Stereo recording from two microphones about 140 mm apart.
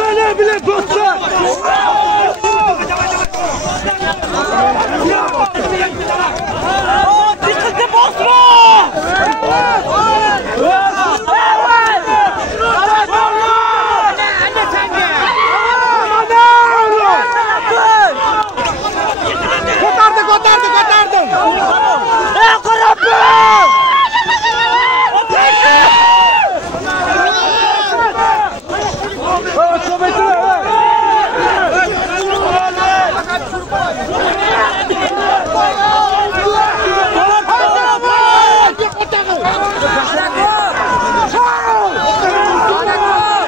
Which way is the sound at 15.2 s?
5° right (ahead or behind).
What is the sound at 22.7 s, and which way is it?
Crowd, 20° left (ahead or behind).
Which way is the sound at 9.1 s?
15° right (ahead or behind).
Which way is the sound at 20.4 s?
55° right (ahead or behind).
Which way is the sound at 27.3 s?
75° right (ahead or behind).